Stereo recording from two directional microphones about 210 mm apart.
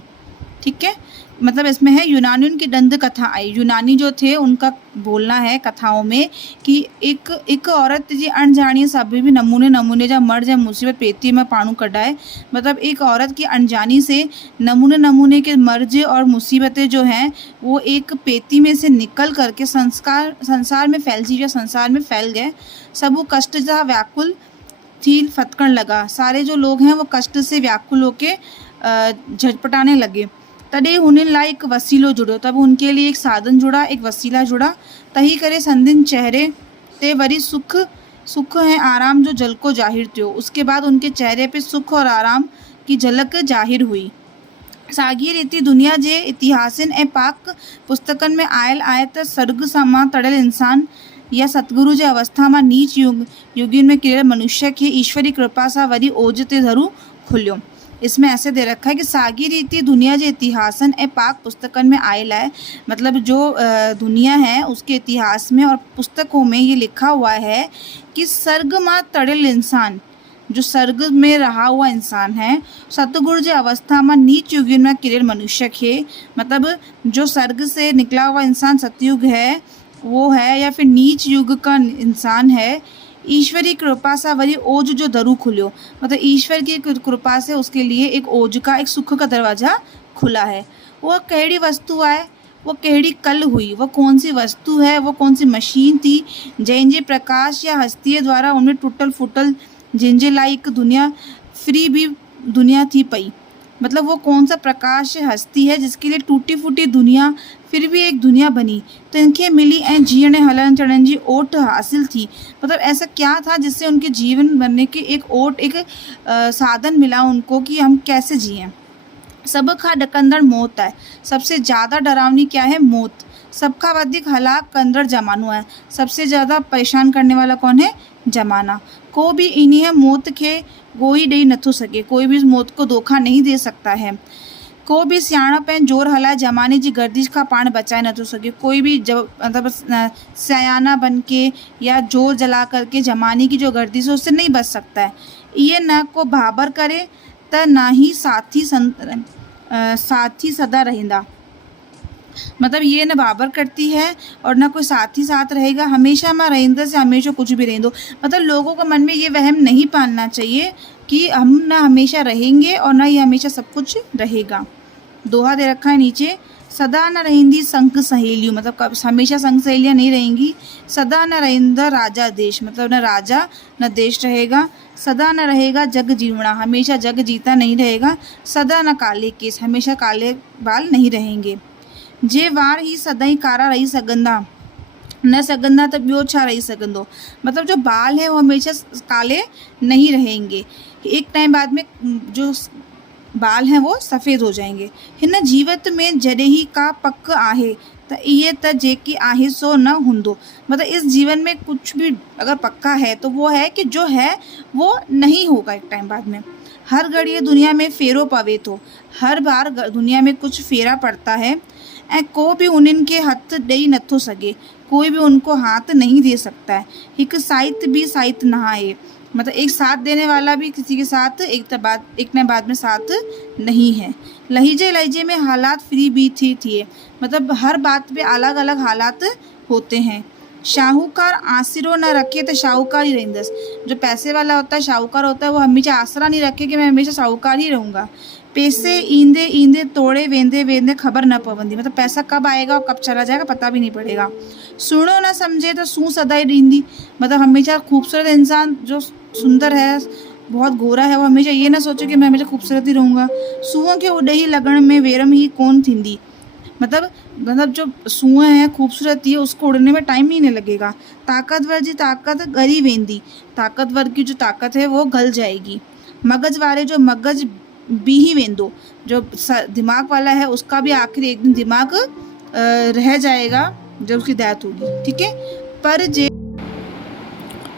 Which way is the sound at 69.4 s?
50° right (ahead or behind).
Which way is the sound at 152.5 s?
55° right (ahead or behind).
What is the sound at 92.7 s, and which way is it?
Speech, 50° right (ahead or behind).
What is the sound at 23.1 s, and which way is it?
Speech, 50° right (ahead or behind).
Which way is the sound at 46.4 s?
50° right (ahead or behind).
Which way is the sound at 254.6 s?
50° right (ahead or behind).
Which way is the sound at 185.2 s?
45° right (ahead or behind).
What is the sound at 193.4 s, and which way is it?
Speech, 50° right (ahead or behind).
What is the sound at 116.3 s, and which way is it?
A woman's voice, 50° right (ahead or behind).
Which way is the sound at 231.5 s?
50° right (ahead or behind).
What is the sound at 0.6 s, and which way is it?
Speech, 50° right (ahead or behind).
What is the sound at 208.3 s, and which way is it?
A woman's voice, 50° right (ahead or behind).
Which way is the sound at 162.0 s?
50° right (ahead or behind).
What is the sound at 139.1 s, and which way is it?
A woman's voice, 50° right (ahead or behind).